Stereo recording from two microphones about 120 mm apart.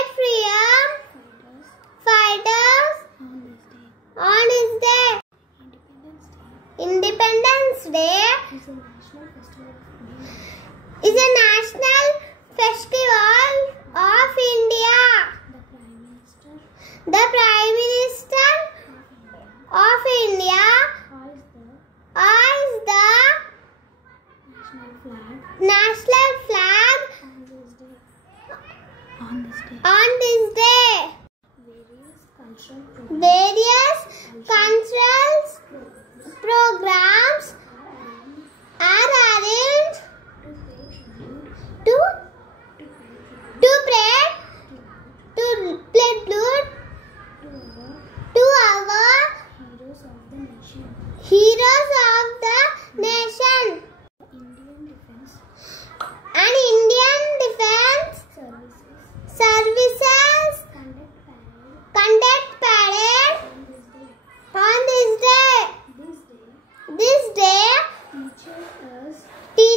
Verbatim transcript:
freedom fighters on his day. Independence Day is a national festival of India. The Prime Minister of India hoists the national flag on this day. Various cultural programs are arranged to to pray to play tribute to our heroes of the nation. And Indian Defence Services conduct parade on this day. This day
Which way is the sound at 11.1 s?
25° left (ahead or behind).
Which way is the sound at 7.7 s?
25° left (ahead or behind).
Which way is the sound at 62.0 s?
25° left (ahead or behind).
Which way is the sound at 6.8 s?
25° left (ahead or behind).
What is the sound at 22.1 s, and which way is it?
Babbling, 30° left (ahead or behind).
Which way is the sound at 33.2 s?
25° left (ahead or behind).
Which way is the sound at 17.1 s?
35° left (ahead or behind).